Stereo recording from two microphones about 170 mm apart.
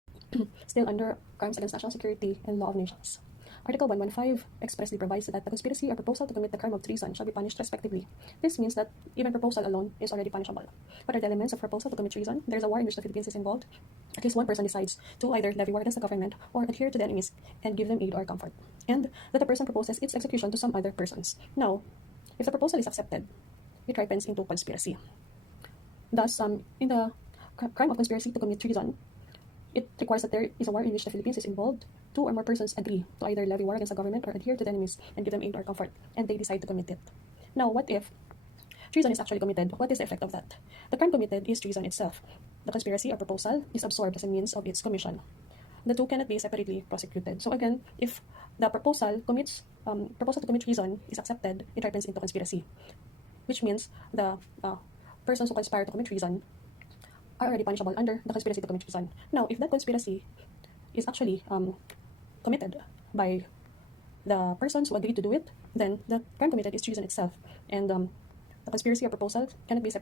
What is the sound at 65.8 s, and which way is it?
Speech, 40° left (ahead or behind).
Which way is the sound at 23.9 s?
30° left (ahead or behind).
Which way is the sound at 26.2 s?
25° left (ahead or behind).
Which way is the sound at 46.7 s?
35° left (ahead or behind).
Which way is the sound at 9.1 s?
35° left (ahead or behind).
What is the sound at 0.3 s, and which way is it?
A woman's voice, 30° left (ahead or behind).